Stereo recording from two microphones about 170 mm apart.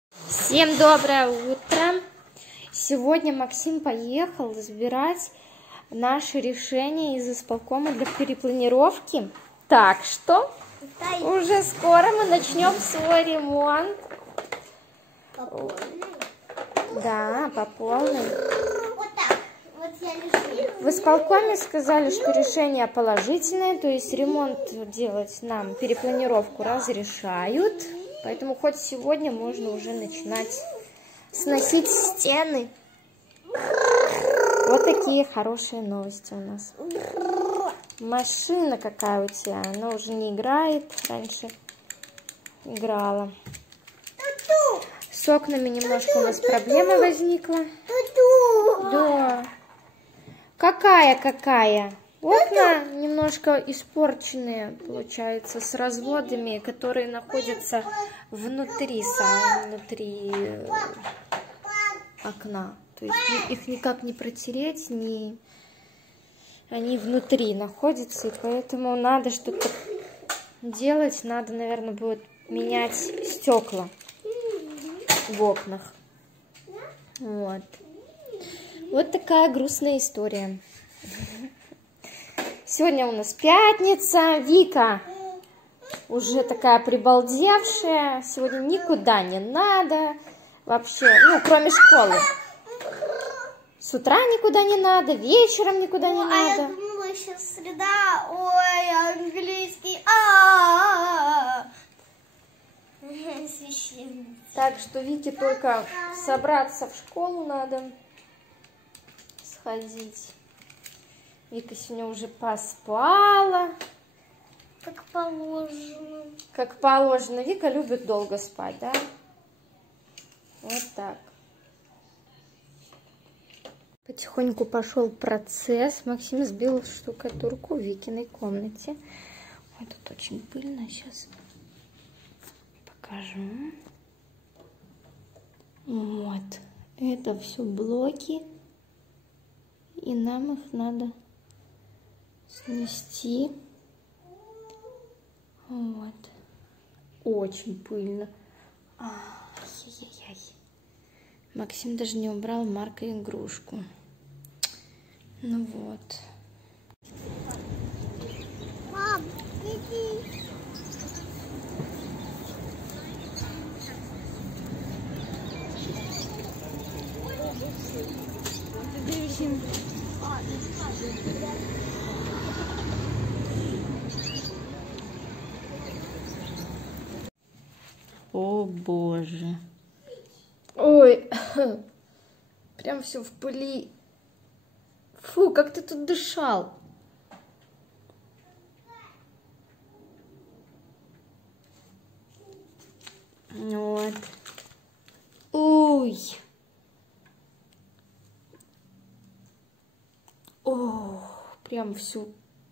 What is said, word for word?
Всем доброе утро! Сегодня Максим поехал забирать наши решения из исполкома для перепланировки. Так что да, уже скоро мы начнем свой ремонт. По полной? Да, по полной. Вот так. Вот я лежу. В исполкоме сказали, что решение положительное, то есть ремонт делать нам, перепланировку разрешают. Поэтому хоть сегодня можно уже начинать сносить стены. Вот такие хорошие новости у нас. Машина какая у тебя? Она уже не играет. Раньше играла. С окнами немножко у нас проблема возникла. Да. Какая-какая? Окна немножко испорченные, получается, с разводами, которые находятся внутри, сам, внутри окна. То есть их никак не протереть, не... они внутри находятся, и поэтому надо что-то делать. Надо, наверное, будет менять стекла в окнах. Вот. Вот такая грустная история. Сегодня у нас пятница. Вика уже такая прибалдевшая. Сегодня никуда не надо. Вообще, ну, кроме школы. С утра никуда не надо, вечером никуда не О, надо. А я думала, сейчас среда. Ой, английский. А -а -а. Священница. Так что Вике только собраться в школу надо. Сходить. Вика сегодня уже поспала. Как положено. Как положено. Вика любит долго спать, да? Вот так. Потихоньку пошел процесс. Максим сбил штукатурку в Викиной комнате. Ой, тут очень пыльно. Сейчас покажу. Вот. Это все блоки. И нам их надо снести. Вот. Очень пыльно. Ай-яй-яй. Максим даже не убрал Марка игрушку. Ну вот. Мам, иди. О боже. Ой, прям все в пыли. Фу, как ты тут дышал. Вот. Ой. О, прям всю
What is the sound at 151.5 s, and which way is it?
A woman's voice, centre (ahead or behind).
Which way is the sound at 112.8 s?
10° left (ahead or behind).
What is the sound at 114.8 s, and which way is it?
A child's voice, 5° left (ahead or behind).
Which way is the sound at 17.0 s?
15° left (ahead or behind).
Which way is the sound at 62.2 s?
20° left (ahead or behind).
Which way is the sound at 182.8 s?
5° left (ahead or behind).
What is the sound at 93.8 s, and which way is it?
A child's voice, 20° left (ahead or behind).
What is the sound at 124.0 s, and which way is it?
A woman's voice, 20° right (ahead or behind).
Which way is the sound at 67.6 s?
15° left (ahead or behind).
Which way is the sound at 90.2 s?
20° left (ahead or behind).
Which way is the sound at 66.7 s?
40° left (ahead or behind).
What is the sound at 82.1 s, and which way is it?
A woman's voice, 15° left (ahead or behind).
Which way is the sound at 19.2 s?
30° right (ahead or behind).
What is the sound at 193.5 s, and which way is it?
Speech, 5° left (ahead or behind).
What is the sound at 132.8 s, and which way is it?
Speech, centre (ahead or behind).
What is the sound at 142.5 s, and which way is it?
Speech, 85° left.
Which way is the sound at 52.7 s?
20° left (ahead or behind).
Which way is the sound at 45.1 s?
15° left (ahead or behind).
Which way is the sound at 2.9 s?
15° left (ahead or behind).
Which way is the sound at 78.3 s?
30° left (ahead or behind).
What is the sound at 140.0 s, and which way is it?
A woman's voice, 40° left (ahead or behind).